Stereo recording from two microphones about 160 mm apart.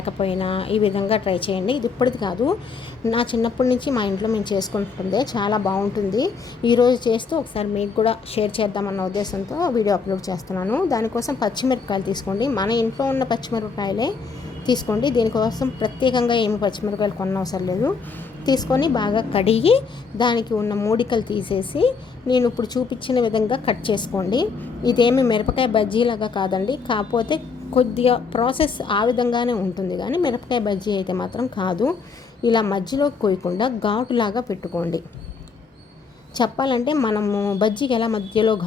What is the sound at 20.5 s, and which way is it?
A woman's voice, 15° left (ahead or behind).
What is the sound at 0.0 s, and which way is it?
A woman's voice, 35° left (ahead or behind).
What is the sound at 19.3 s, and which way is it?
A woman's voice, 35° left (ahead or behind).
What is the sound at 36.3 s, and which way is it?
A woman's voice, 30° left (ahead or behind).